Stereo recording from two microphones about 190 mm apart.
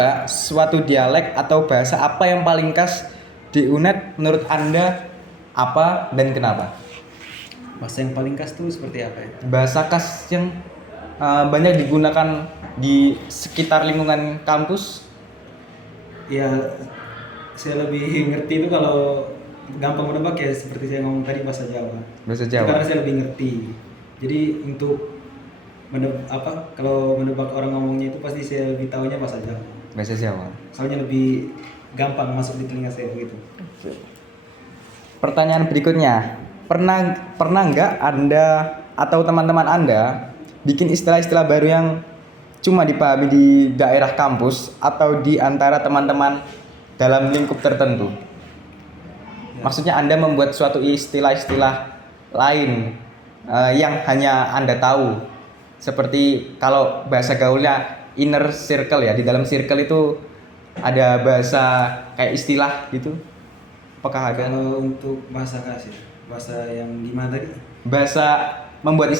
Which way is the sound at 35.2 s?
25° right (ahead or behind).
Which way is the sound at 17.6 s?
60° left (ahead or behind).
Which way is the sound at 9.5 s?
20° right (ahead or behind).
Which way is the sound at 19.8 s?
60° left (ahead or behind).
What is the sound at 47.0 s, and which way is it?
Speech, 20° right (ahead or behind).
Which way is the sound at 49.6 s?
20° right (ahead or behind).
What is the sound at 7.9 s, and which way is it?
Speech, 50° left (ahead or behind).